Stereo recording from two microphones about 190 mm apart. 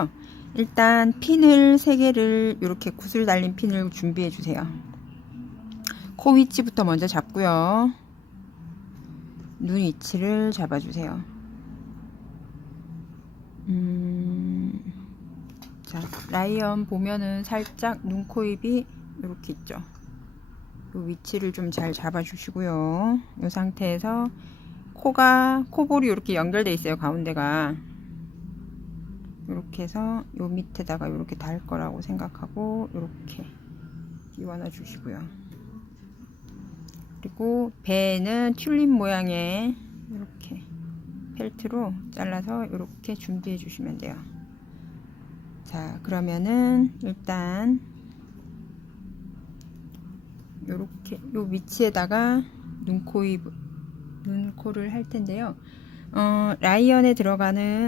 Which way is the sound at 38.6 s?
5° left (ahead or behind).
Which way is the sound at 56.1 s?
50° left (ahead or behind).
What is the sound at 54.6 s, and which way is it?
Speech, 70° left (ahead or behind).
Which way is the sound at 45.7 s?
15° left (ahead or behind).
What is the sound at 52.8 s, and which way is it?
A woman's voice, 60° left (ahead or behind).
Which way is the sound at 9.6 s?
20° left (ahead or behind).